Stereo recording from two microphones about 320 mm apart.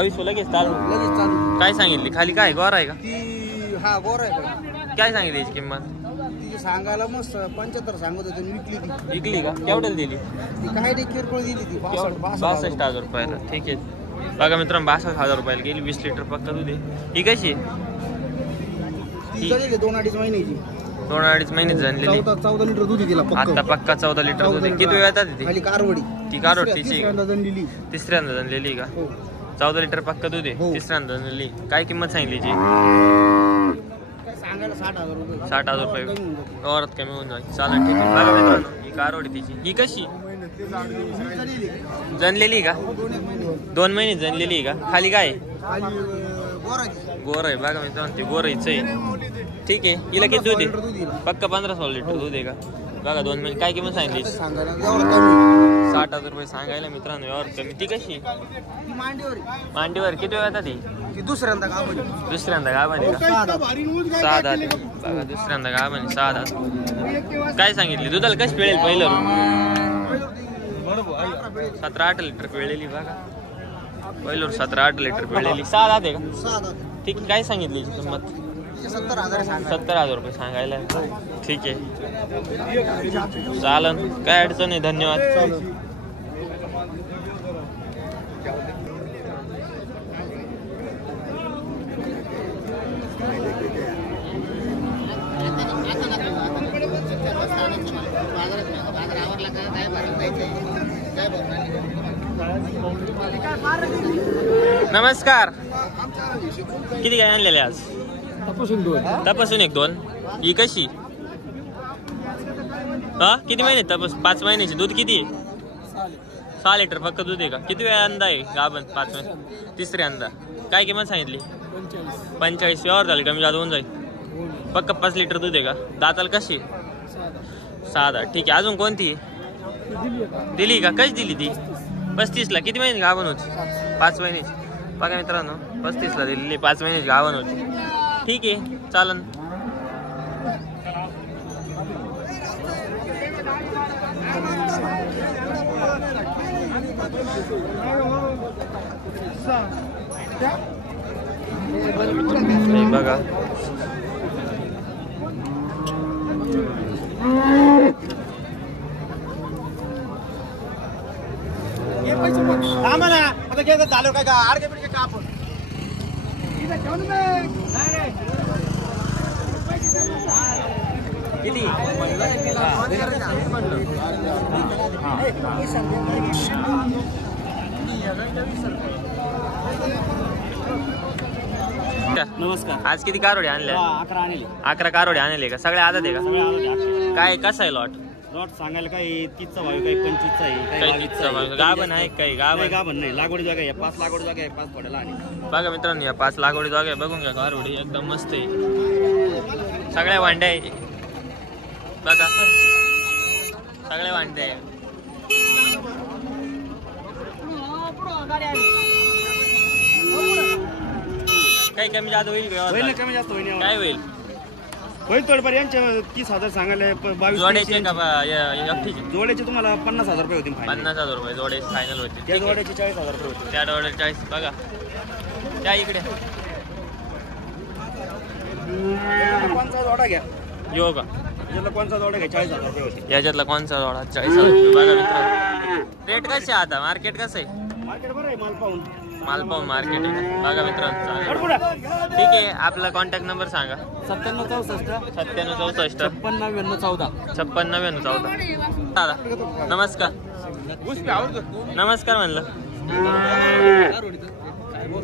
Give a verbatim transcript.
लगेच चालू लगेच चालू. काय सांगितली खाली? काय गोरा आहे का ती? हा गोरा आहे. काय सांगितली याची किंमत? ती सांगायला मस्त पंच्याहत्तर सांगत होते. विकली ती. विकली का? केवढ्याला दिली ती? काय ती किरकोळ दिली ती बासष्ट हजार रुपयाला. ठीक आहे बघा मित्रांनो बासष्ट हजार रुपयाला गेली. वीस लिटर पक्का दूध आहे. ही कशी आहे? दोन अडीच महिन्याची. दोन अडीच महिने झालेली. चौदा लिटर दूध तिला आता पक्का. चौदा लिटर दूध. किती वेळ येतात ती? कारवडी. ती कारवड तिची तिसऱ्यांदा जनलेली का? चौदा लिटर पक्का दूध आहे. तिसऱ्यांदा जनलेली. काय किंमत सांगितली जी? सांगायला साठ हजार रुपये. साठ हजार रुपये औरत कमी होऊन जाईल. चालेल ठीक आहे. बघा मित्रांनो ही कारवडी तिची. ही कशी जनलेली का? दोन महिने जनलेली का? खाली काय गोर आहे? बघा मित्रांनो ती गोराईच आहे. ठीक आहे. हिला किती दूध आहे? पक्का पंधरा सोळा लिटर दूध आहे का? बघा दोन महिने. काय किंमत सांगितली? साठ हजार रुपये सांगायला मित्रांनो यावर कमी. ती कशी मांडीवर? किती वेळ येतात ती? दुसऱ्यांदा गावाने. दुसऱ्यांदा गावाने का? सहा दहा. बघा दुसऱ्यांदा गावाने सहा दहा. काय सांगितली दुधाला? कशी पिळेल? पहिलं सतरा आठ लिटर पिळलेली. बघा पहिलं सतरा आठ लिटर पिळलेली. सहा दहा आहे का? ठीक आहे. काय सांगितली किंमत? सत्तर हजार. सत्तर हजार रुपये सांगायला. ठीक आहे चालन काय अडचण नाही. धन्यवाद. नमस्कार. किती काय आणलेले आज? तपासून दोन. तपासून एक दोन. ही कशी हा? किती महिने तपास? पाच महिन्याची. दूध किती आहे? सहा लिटर पक्का दूध आहे का? किती वेळा अंदा आहे गाभण? पाच महिने. तिसरी अंदा. काय किंमत सांगितली? पंचेचाळीस. व्यवहार झाली कमी जादा होऊन जाईल. पक्का पाच लिटर दूध आहे का? दाताला कशी? साधा. ठीक आहे. अजून कोणती दिली का? कशी दिली ती? पस्तीसला. किती महिने गाभण होती? पाच महिन्याची. बघा मित्रांनो पस्तीसला दिलेली. पाच महिन्याची गाभण होती. ठीक आहे चालन. बघा आता काय झालं काय का आडके पिडके का आपण किती नमस्कार. आज किती कारोडे आणले? अकरा आणले. अकरा कारोडे आणले का? सगळे आदत आहे का? काय कसं आहे लॉट? लॉट सांगायला काही तीसचा भाव, काही पंचवीसचा आहे, काही वीसचा भाव. गाभण आहे काही? गाभण गाभण नाही. लागवडी जागा आहे. पाच लागवडी जागा आहे. पाच थोड्याला आणि बघा मित्रांनो या पाच लागवडी जागा आहे. बघून घ्या कारोडी एकदम मस्त आहे. सगळ्या वांड्या आहे बघा. सगळ्या वांड्या आहे. काही कमी जास्त होईल का? कमी जास्त होईल. काय होईल? होईल थोडंफार. यांच्या तीस हजार सांगायला बावीस जोड्याचे जोड्याचे तुम्हाला पन्नास हजार रुपये होतील. पन्नास हजार रुपये जोडे फायनल होते. त्या जोड्याचे चाळीस हजार रुपये होते. त्या जोड्याचे चाळीस. बघा त्या इकडे कोणचा जोडा घ्या? यो का याच्यातला कोणचा जोडा घ्या? चाळीस हजार रुपये होते. याच्यातला कोणचा जोडा? चाळीस हजार रुपये. बघा मित्रांनो रेट कसे आता? मार्केट कसं आहे? मार्केट बरं आहे. माल पाहून माल पाहून मार्केट आहे. बघा मित्रांनो ठीक आहे. आपला कॉन्टॅक्ट नंबर सांगा. सत्त्याण्णव चौसष्ट सत्त्याण्णव चौसष्ट छप्पन नव्याण्णव चौदा छप्पन नव्याण्णव चौदा. दादा नमस्कार. नमस्कार म्हणलं.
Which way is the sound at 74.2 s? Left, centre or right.
Centre.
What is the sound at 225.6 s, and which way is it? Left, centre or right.
Speech, centre.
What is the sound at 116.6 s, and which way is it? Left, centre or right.
Speech, centre.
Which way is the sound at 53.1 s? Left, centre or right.
Centre.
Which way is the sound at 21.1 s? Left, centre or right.
Centre.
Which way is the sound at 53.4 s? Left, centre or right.
Centre.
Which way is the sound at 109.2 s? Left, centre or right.
Left.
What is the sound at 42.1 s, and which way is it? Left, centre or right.
Speech, centre.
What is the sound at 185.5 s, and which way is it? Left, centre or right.
Speech, centre.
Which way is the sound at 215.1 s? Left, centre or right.
Left.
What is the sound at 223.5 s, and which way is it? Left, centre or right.
Speech, centre.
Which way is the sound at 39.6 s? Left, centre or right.
Centre.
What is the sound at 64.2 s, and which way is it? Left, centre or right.
Speech, centre.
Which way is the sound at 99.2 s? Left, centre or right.
Left.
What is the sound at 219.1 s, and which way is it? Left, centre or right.
Speech, left.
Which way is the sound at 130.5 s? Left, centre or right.
Centre.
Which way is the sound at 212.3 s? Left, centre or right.
Left.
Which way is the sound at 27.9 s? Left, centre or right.
Centre.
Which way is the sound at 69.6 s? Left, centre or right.
Left.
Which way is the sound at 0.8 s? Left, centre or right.
Left.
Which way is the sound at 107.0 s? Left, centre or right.
Left.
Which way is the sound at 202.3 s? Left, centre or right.
Left.